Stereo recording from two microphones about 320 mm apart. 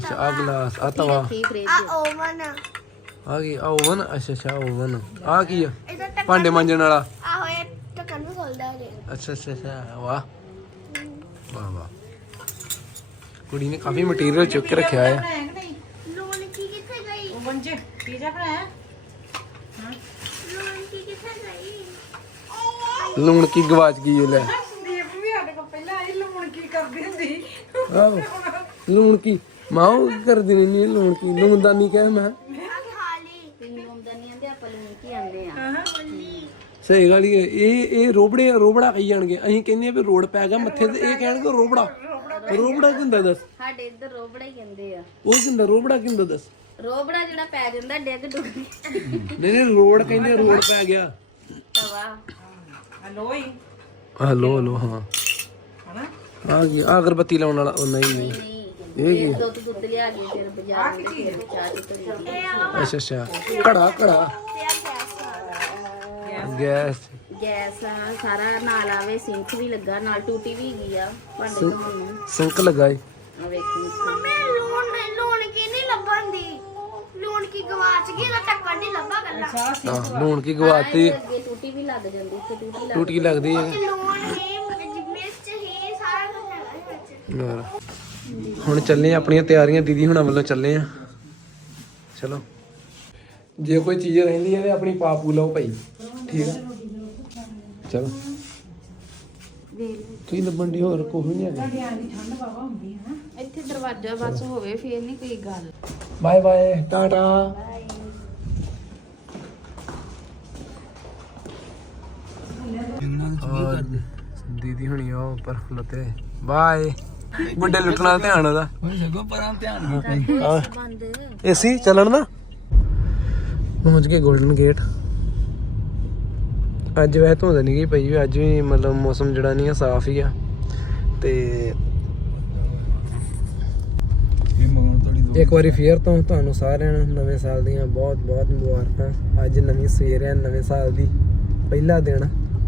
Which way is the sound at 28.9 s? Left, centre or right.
Centre.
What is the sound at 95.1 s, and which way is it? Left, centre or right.
A man's voice, centre.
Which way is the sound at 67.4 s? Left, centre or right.
Left.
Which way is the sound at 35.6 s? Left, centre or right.
Right.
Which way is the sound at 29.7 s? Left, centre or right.
Centre.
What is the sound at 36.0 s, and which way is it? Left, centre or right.
Dishes, right.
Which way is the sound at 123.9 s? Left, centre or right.
Centre.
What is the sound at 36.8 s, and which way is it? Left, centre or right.
Speech, left.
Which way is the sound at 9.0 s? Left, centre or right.
Centre.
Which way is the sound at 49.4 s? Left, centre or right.
Left.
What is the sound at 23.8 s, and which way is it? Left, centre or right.
Speech, centre.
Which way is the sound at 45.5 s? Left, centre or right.
Left.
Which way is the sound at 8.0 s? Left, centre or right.
Centre.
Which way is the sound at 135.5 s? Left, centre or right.
Centre.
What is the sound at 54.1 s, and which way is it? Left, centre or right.
Speech, centre.